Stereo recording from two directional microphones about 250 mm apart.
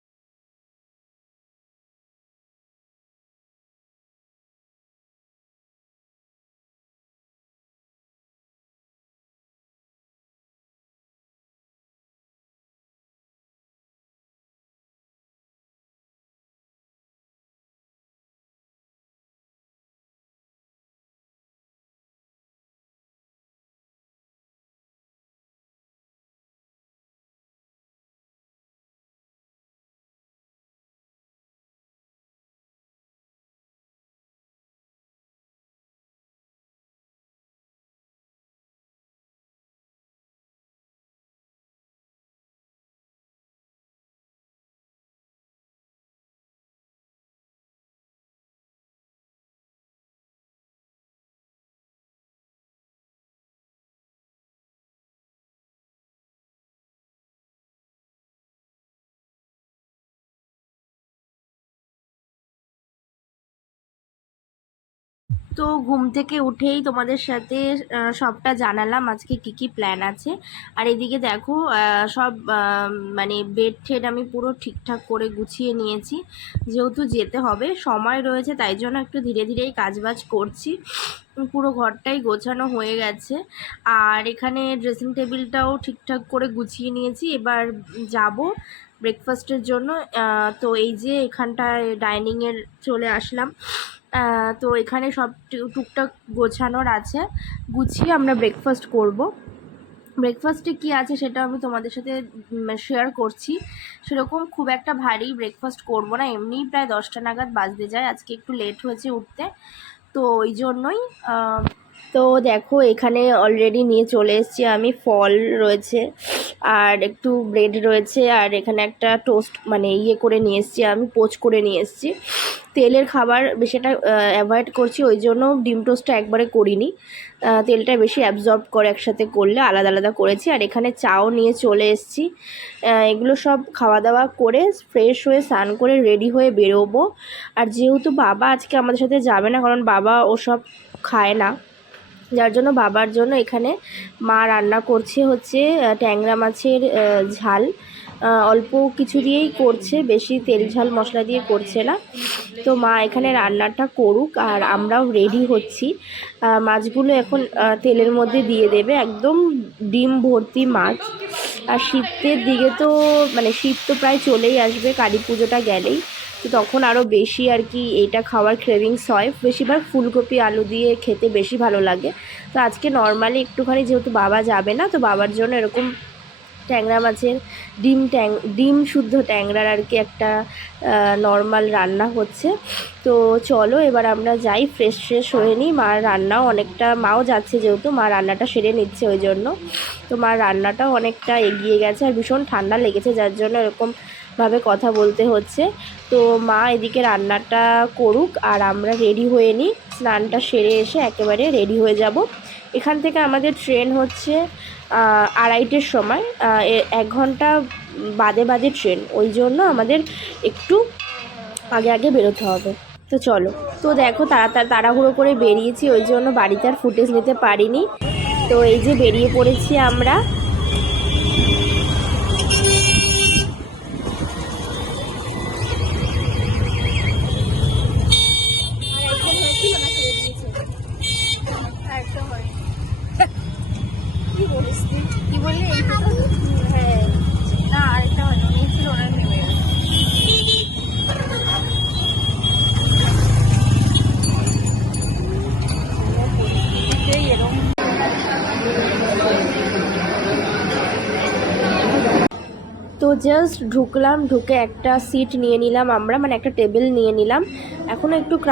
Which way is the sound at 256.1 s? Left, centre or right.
Left.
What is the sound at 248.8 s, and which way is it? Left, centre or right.
Chatter, right.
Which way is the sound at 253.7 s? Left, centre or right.
Centre.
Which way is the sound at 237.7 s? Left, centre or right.
Centre.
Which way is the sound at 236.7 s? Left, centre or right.
Left.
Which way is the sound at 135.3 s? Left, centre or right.
Left.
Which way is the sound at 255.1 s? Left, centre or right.
Centre.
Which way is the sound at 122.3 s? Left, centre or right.
Centre.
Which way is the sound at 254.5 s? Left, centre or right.
Left.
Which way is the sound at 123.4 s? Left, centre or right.
Left.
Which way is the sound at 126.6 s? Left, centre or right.
Left.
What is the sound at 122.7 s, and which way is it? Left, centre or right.
A woman's voice, left.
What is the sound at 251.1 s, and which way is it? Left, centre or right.
Chatter, right.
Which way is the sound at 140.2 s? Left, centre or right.
Left.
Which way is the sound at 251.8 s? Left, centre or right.
Centre.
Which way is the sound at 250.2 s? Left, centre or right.
Right.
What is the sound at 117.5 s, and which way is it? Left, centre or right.
A woman's voice, left.